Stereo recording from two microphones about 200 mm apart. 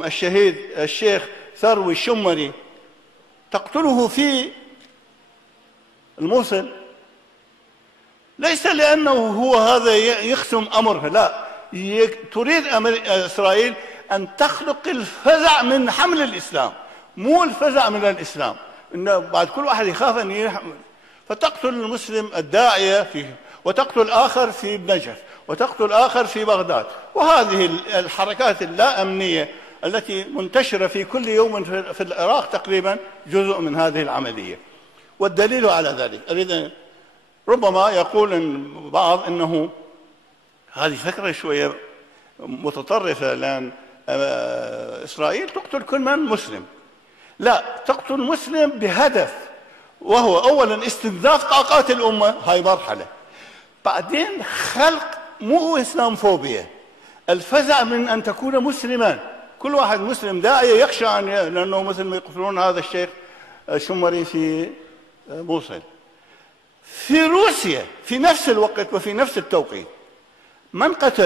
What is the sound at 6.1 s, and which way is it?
A man's voice, 10° left (ahead or behind).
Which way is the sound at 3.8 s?
15° right (ahead or behind).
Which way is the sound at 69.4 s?
15° right (ahead or behind).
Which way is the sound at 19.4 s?
10° right (ahead or behind).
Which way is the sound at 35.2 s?
20° right (ahead or behind).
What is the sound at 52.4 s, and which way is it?
A man's voice, 20° right (ahead or behind).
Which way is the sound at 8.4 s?
Centre (ahead or behind).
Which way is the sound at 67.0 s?
5° right (ahead or behind).